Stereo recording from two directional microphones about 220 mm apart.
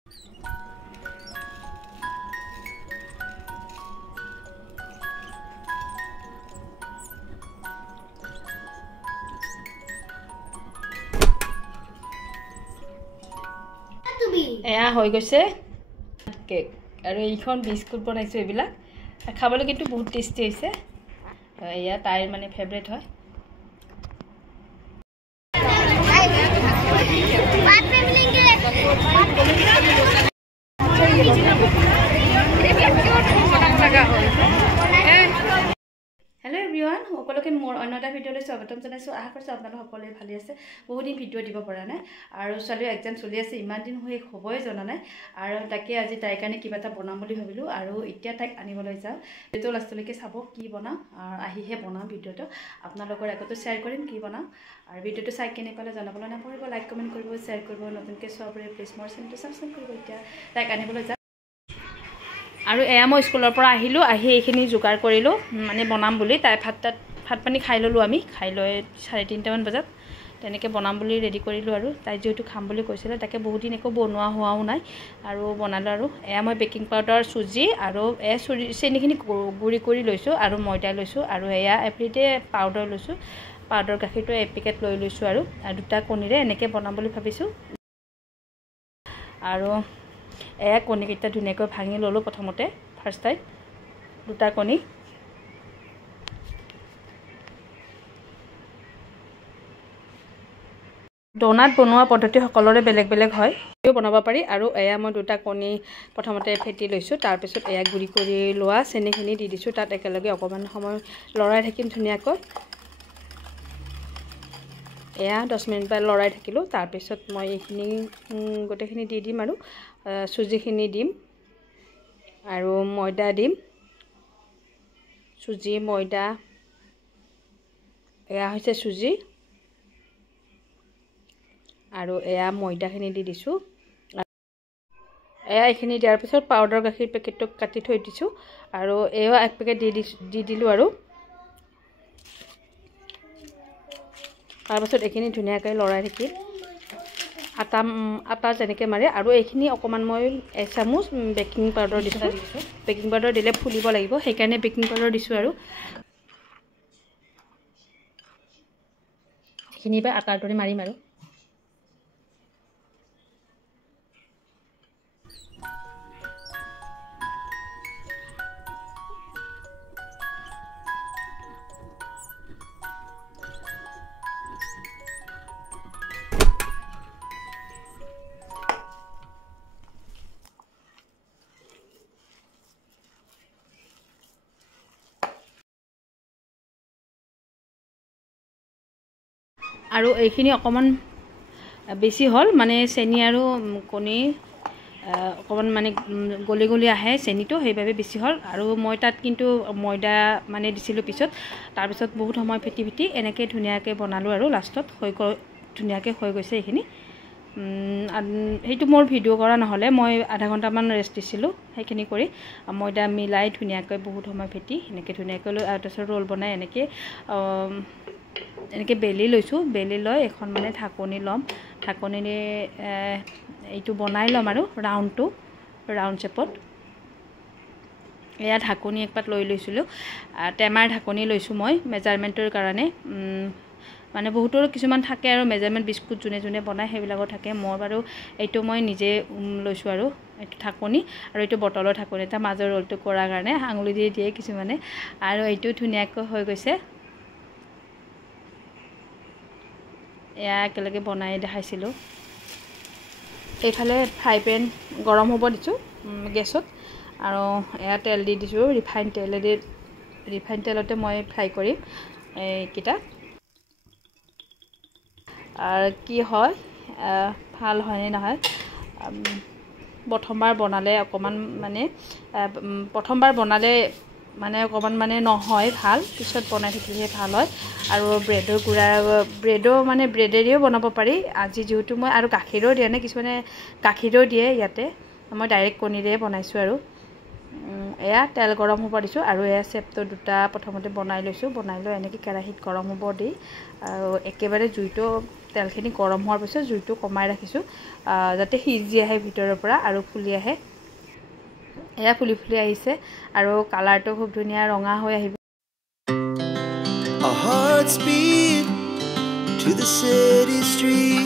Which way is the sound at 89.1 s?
5° left (ahead or behind).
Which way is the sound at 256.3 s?
25° right (ahead or behind).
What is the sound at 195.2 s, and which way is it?
Speech, 5° left (ahead or behind).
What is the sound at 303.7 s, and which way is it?
A woman's voice, 20° right (ahead or behind).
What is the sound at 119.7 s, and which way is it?
Speech, 5° left (ahead or behind).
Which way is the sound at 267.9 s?
30° right (ahead or behind).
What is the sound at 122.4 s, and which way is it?
A woman's voice, 5° left (ahead or behind).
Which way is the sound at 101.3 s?
5° left (ahead or behind).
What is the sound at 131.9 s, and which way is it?
A woman's voice, 5° left (ahead or behind).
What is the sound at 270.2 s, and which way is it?
A woman's voice, 5° right (ahead or behind).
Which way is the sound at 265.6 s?
25° right (ahead or behind).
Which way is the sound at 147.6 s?
5° left (ahead or behind).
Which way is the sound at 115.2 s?
5° left (ahead or behind).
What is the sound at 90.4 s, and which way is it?
A woman's voice, 10° left (ahead or behind).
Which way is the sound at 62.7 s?
5° left (ahead or behind).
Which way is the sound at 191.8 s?
5° left (ahead or behind).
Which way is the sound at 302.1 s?
25° right (ahead or behind).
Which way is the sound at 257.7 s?
25° right (ahead or behind).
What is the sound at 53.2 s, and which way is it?
A woman's voice, centre (ahead or behind).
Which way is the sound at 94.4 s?
5° left (ahead or behind).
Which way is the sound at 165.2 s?
Centre (ahead or behind).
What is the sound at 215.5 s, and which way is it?
Speech, 5° left (ahead or behind).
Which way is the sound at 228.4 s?
5° left (ahead or behind).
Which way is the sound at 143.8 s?
25° left (ahead or behind).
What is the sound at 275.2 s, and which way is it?
A woman's voice, 10° right (ahead or behind).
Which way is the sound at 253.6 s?
20° right (ahead or behind).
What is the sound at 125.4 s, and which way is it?
A woman's voice, 5° left (ahead or behind).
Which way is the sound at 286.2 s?
20° right (ahead or behind).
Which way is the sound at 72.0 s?
5° left (ahead or behind).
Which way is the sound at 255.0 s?
5° right (ahead or behind).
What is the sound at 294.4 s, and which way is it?
A woman's voice, 20° right (ahead or behind).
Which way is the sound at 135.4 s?
Centre (ahead or behind).